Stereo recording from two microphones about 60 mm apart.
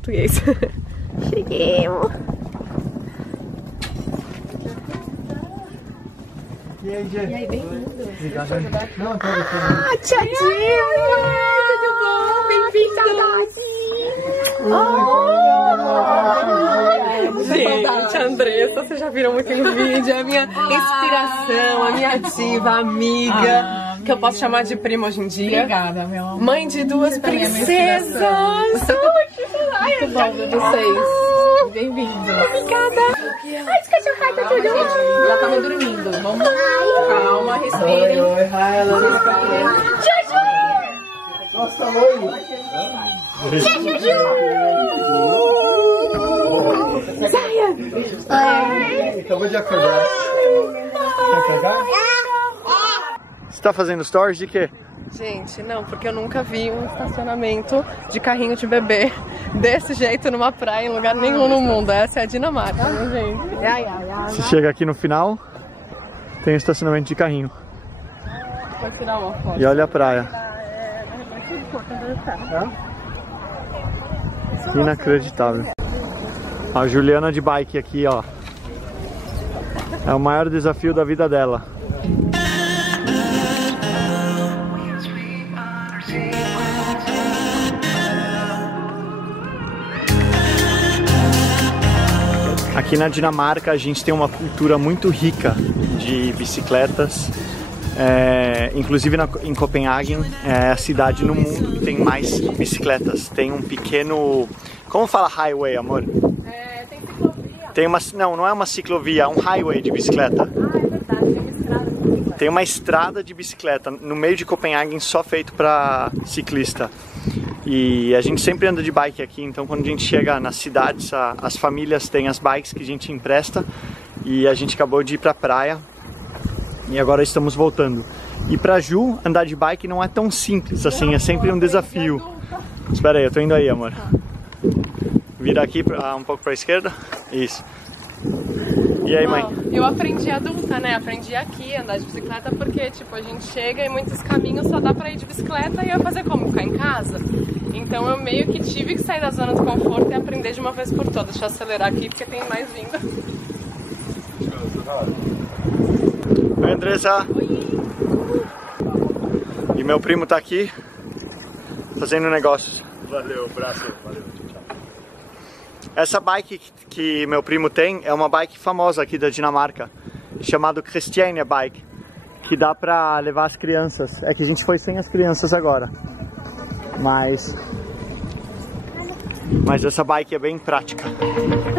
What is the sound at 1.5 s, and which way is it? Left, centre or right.
Speech, left.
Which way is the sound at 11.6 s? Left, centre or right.
Right.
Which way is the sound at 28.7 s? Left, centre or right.
Left.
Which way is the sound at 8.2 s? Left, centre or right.
Left.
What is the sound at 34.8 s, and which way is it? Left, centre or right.
Howl, right.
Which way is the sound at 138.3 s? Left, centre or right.
Left.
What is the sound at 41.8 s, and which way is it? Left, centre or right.
Speech, left.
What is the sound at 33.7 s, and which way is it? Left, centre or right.
Speech, right.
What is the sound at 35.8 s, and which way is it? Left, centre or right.
Speech, right.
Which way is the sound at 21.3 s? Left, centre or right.
Left.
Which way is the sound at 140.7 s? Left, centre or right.
Centre.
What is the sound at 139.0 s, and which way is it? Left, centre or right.
Speech, right.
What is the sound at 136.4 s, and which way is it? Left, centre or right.
Speech, centre.